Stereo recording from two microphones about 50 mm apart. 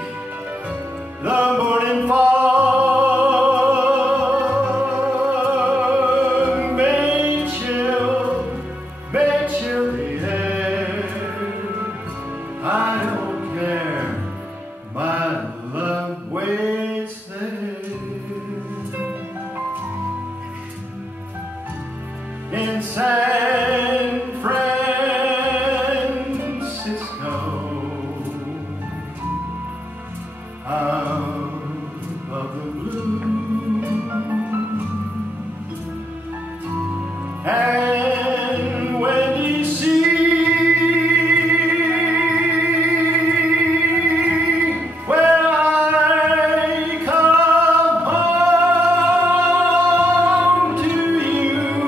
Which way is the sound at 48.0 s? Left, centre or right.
Right.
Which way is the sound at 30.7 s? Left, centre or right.
Right.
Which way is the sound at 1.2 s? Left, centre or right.
Right.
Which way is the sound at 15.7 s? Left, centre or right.
Right.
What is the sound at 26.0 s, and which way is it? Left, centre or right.
Music, right.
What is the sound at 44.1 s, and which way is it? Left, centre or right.
Music, right.